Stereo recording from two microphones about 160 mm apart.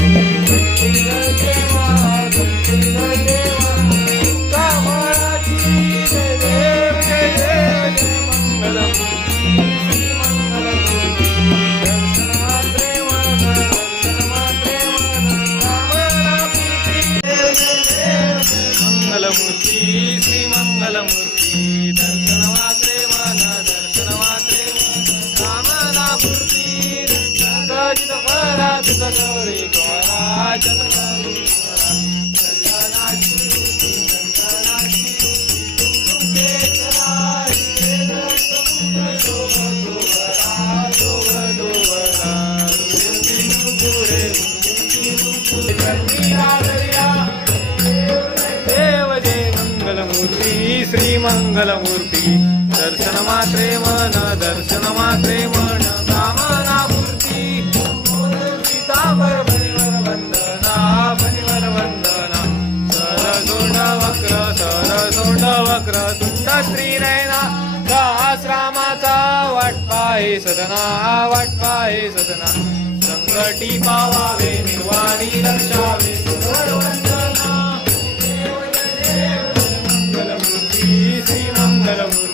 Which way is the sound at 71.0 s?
25° right (ahead or behind).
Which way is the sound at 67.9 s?
25° right (ahead or behind).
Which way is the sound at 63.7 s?
20° right (ahead or behind).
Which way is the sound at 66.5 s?
15° right (ahead or behind).